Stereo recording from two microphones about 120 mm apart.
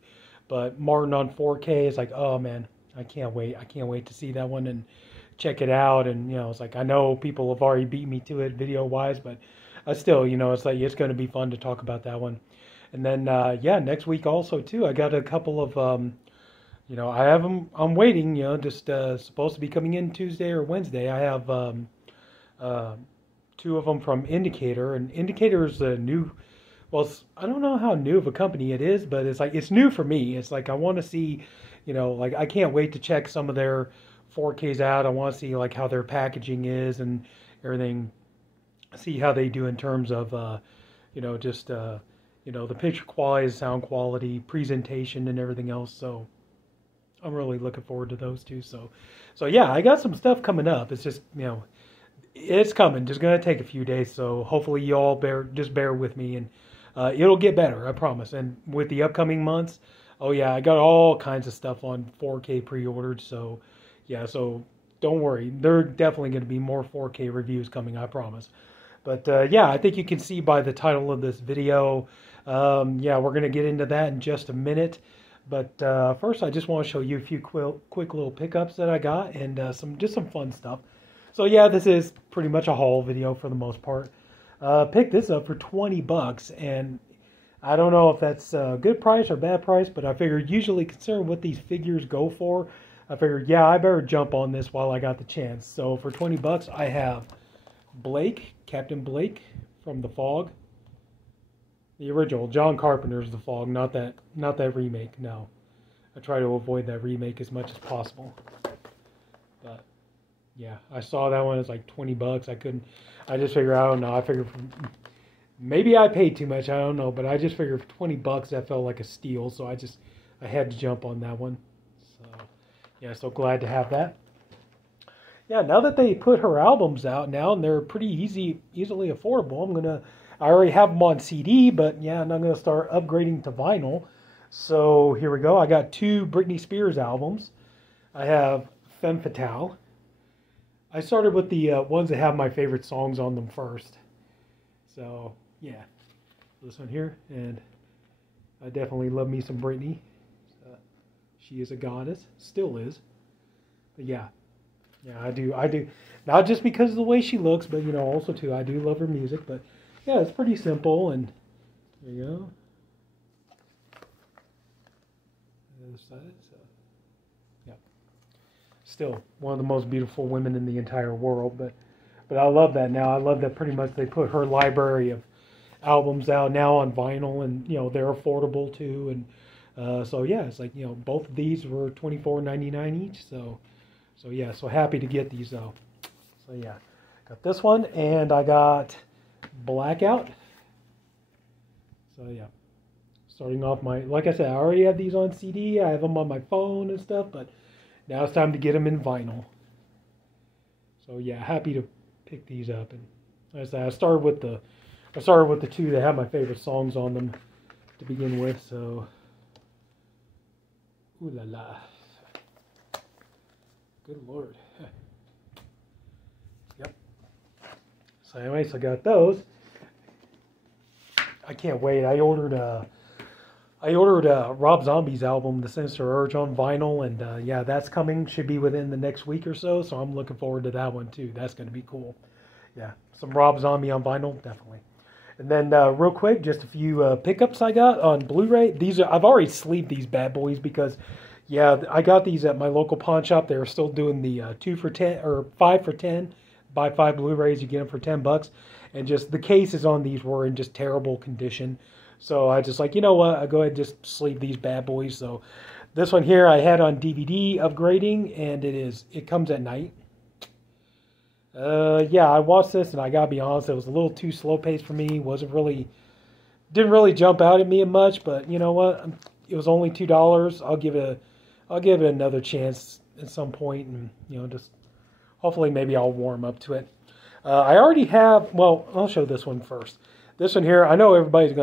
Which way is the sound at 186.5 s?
5° left (ahead or behind).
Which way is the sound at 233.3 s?
10° left (ahead or behind).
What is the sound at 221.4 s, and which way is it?
Speech, 5° left (ahead or behind).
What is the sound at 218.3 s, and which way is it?
Speech, 5° right (ahead or behind).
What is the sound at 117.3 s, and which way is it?
Speech, centre (ahead or behind).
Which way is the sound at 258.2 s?
10° left (ahead or behind).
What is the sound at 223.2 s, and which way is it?
Speech, 15° left (ahead or behind).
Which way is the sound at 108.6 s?
50° left (ahead or behind).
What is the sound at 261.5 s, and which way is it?
Speech, 10° left (ahead or behind).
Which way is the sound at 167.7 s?
10° right (ahead or behind).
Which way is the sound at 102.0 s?
Centre (ahead or behind).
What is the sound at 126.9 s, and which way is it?
Speech, 5° left (ahead or behind).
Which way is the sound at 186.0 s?
5° right (ahead or behind).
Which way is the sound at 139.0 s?
5° right (ahead or behind).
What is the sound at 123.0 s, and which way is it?
Speech, centre (ahead or behind).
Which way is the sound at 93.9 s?
15° left (ahead or behind).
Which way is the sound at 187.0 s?
25° left (ahead or behind).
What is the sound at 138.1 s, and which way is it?
Speech, 10° left (ahead or behind).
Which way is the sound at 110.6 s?
Centre (ahead or behind).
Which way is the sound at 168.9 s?
5° right (ahead or behind).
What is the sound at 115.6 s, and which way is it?
Speech, centre (ahead or behind).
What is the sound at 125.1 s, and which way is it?
A woman's voice, 20° left (ahead or behind).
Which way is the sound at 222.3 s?
25° left (ahead or behind).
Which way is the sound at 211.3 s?
5° right (ahead or behind).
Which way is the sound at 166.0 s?
10° right (ahead or behind).